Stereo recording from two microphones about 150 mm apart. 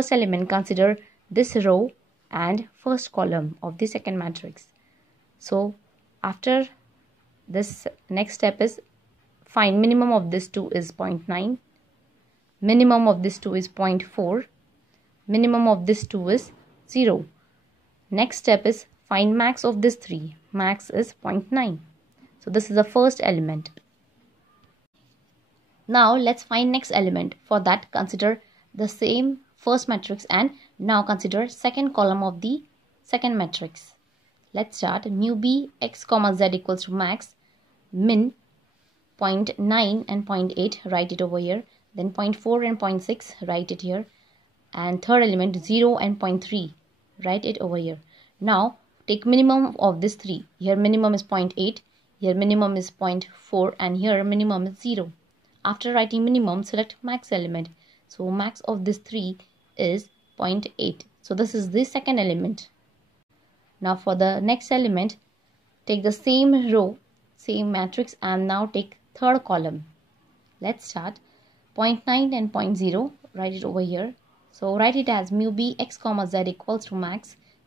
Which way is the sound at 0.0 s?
20° right (ahead or behind).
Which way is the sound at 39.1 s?
25° right (ahead or behind).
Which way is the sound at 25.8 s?
25° right (ahead or behind).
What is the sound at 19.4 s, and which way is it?
A woman's voice, 15° right (ahead or behind).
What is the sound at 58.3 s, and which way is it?
A woman's voice, 30° right (ahead or behind).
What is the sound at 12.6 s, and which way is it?
Speech, 20° right (ahead or behind).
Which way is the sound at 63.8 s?
25° right (ahead or behind).